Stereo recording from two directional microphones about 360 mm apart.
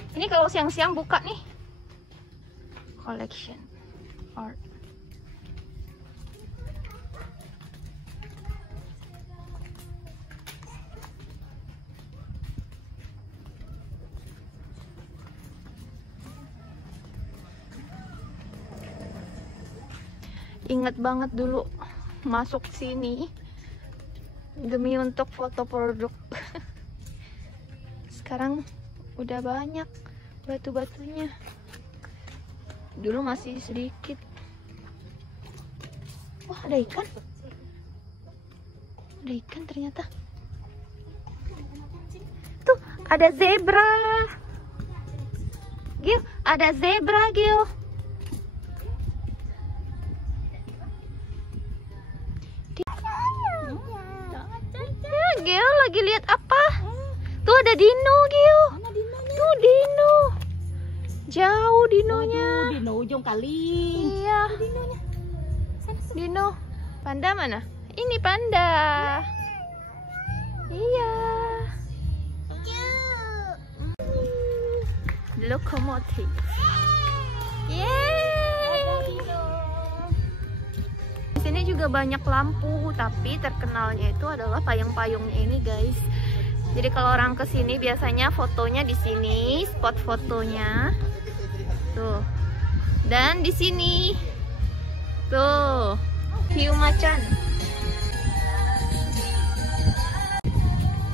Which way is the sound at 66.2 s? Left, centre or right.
Centre.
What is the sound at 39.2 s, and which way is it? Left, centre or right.
Speech, centre.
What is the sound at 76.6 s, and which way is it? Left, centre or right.
Music, right.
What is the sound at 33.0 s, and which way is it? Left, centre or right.
Speech, centre.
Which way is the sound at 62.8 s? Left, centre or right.
Centre.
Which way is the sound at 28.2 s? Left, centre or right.
Centre.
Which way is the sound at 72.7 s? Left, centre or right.
Centre.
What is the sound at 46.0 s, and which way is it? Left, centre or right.
A woman's voice, centre.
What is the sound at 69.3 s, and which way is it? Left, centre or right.
Baby cry, centre.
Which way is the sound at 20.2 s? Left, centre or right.
Centre.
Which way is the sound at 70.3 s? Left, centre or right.
Left.